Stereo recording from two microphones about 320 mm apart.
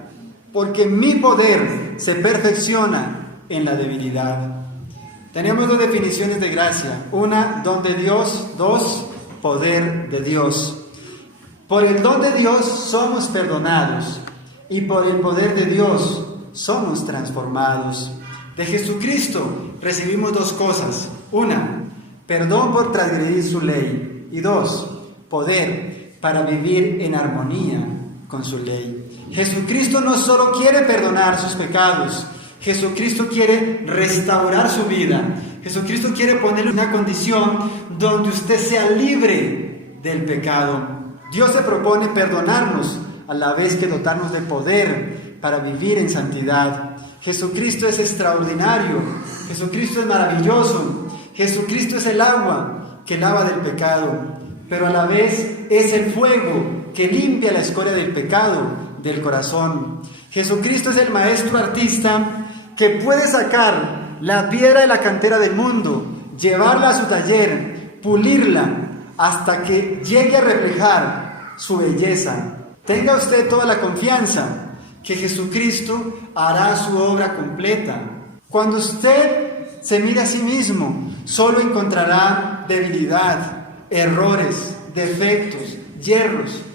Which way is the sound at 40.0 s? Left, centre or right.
Centre.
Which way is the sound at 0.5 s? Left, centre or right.
Centre.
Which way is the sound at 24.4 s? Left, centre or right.
Centre.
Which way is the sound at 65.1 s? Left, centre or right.
Centre.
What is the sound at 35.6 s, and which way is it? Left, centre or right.
A man's voice, centre.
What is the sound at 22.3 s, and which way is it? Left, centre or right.
A man's voice, centre.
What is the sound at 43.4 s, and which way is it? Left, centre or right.
Speech, centre.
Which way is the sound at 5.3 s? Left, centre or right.
Centre.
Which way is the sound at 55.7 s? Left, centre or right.
Centre.